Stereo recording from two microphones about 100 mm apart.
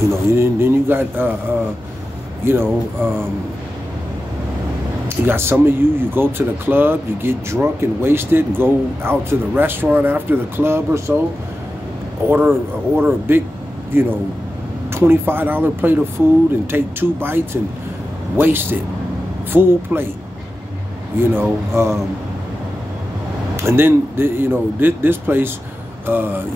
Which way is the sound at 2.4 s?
25° right (ahead or behind).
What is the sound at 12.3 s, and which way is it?
Speech, 20° right (ahead or behind).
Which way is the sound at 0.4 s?
25° right (ahead or behind).